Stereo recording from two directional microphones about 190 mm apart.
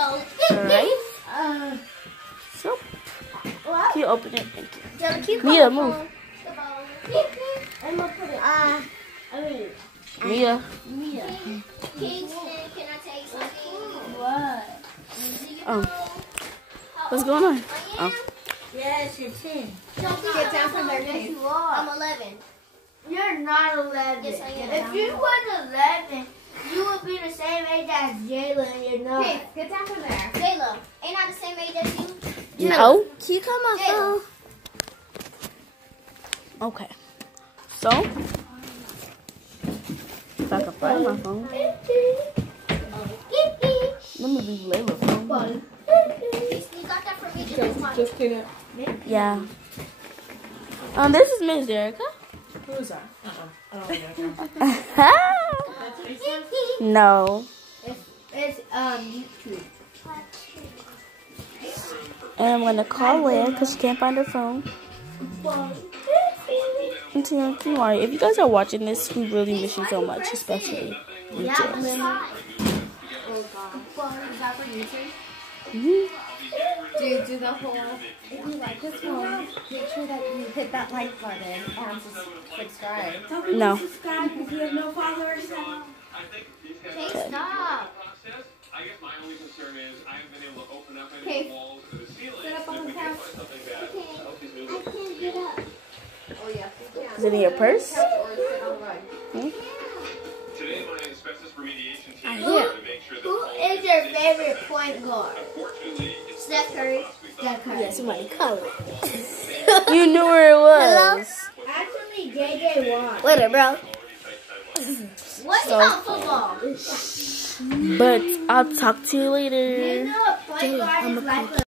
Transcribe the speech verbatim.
Alright. So, can you open it? Thank you. Mia, move. I'm gonna put it. Uh, I mean, Mia. Mia. Kingston, can I tell you something? What? Oh. What's going on? Oh. Yes, you're ten. Get down from their name. I'm eleven. You're not eleven. Yes, I am. If you were eleven, you would be the same age as Jayla. You're not. Hey, get down from there. Jayla, ain't I the same age as you? No. Can you come on phone? Okay. So, if I can find my phone. Let me leave Layla's phone. You got that from me just, just kidding. Yeah. Um, this is Miss Erica. Who is that? Uh-uh. I don't know. No. It's, it's um YouTube. And I'm gonna call Leia because she can't find her phone. And T M R, if you guys are watching this, we really miss you so much, especially you. Yeah, oh God. Is that for YouTube? Mm-hmm. Dude, do the whole, if you like this one, make sure that you hit that like button and subscribe. Don't no. subscribe if you have no followers. Okay, stop. I guess my only concern is I haven't been able to open up any okay. walls to the ceiling. Sit up on the couch. Okay. I can't get up. Oh, yeah. Is it in your purse? Hmm? Today, my asbestos remediation team is going to make sure that who is your favorite point guard? Steph Curry. Steph Curry. Yes, somebody call it. You knew where it was. Hello? Actually, J J Watt. Wait a minute, bro. What's so, about football? But I'll talk to you later. You know, a point guard is like a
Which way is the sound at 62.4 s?
25° right (ahead or behind).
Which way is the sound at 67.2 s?
15° right (ahead or behind).